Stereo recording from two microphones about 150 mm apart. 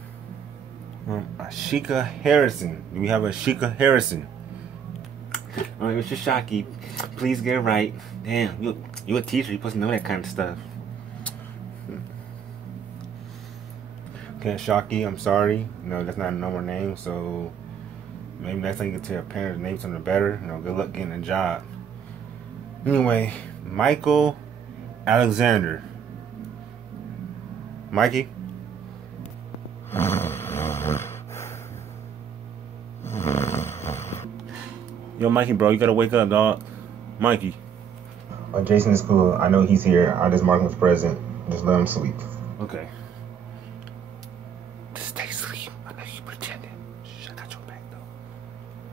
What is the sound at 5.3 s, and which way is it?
Speech, centre (ahead or behind).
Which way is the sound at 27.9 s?
Centre (ahead or behind).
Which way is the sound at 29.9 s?
15° left (ahead or behind).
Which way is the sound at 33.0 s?
15° left (ahead or behind).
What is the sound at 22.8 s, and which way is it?
Speech, 10° left (ahead or behind).